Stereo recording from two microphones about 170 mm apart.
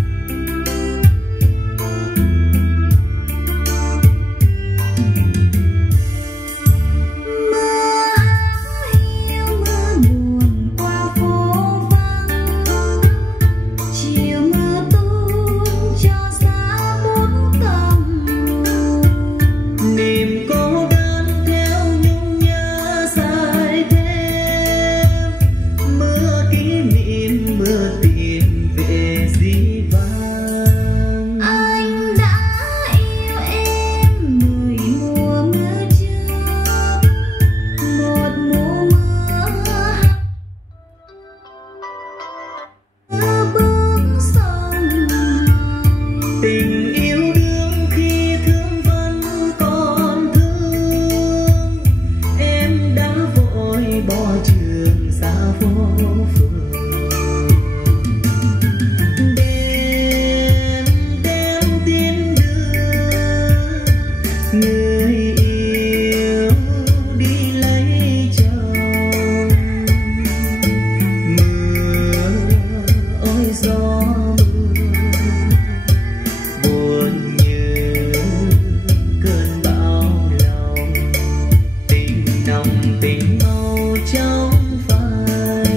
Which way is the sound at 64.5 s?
15° right (ahead or behind).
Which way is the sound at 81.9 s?
15° right (ahead or behind).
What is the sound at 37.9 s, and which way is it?
Music, 15° right (ahead or behind).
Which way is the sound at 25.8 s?
15° right (ahead or behind).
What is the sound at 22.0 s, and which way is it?
Music, 15° right (ahead or behind).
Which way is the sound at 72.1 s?
15° right (ahead or behind).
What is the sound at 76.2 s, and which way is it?
Music, 15° right (ahead or behind).